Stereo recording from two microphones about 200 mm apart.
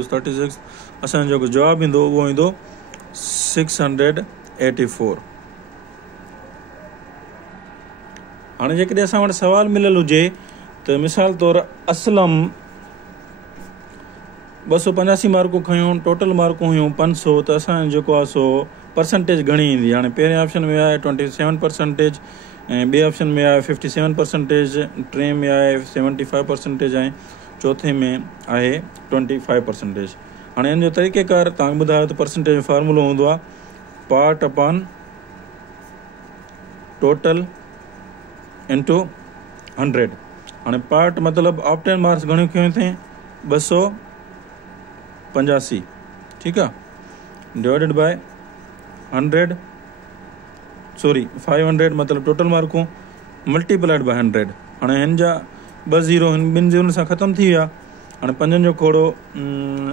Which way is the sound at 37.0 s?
45° right (ahead or behind).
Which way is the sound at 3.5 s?
55° right (ahead or behind).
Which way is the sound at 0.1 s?
55° right (ahead or behind).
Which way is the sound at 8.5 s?
40° right (ahead or behind).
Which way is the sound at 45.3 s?
50° right (ahead or behind).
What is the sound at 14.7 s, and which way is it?
Speech, 40° right (ahead or behind).